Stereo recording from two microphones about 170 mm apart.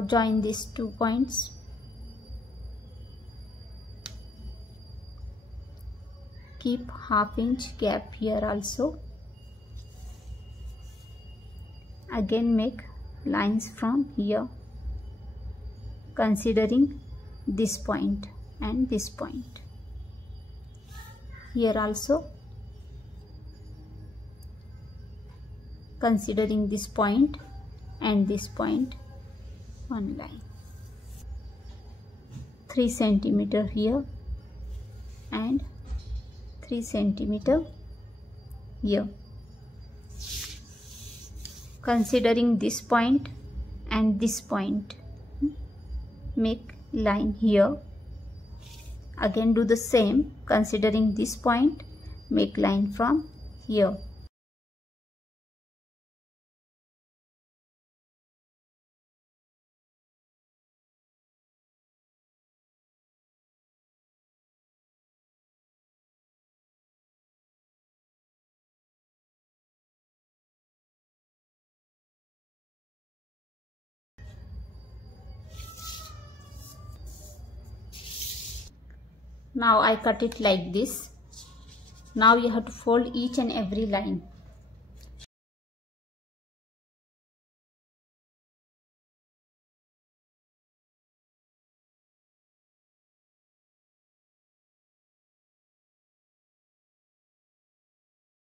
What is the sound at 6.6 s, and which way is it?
A woman's voice, 25° left (ahead or behind).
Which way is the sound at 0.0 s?
25° left (ahead or behind).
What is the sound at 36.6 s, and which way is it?
A woman's voice, 20° left (ahead or behind).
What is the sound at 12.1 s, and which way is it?
A woman's voice, 15° left (ahead or behind).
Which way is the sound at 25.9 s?
25° left (ahead or behind).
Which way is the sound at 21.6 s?
25° left (ahead or behind).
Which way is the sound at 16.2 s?
10° left (ahead or behind).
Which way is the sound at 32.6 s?
20° left (ahead or behind).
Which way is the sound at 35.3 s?
15° left (ahead or behind).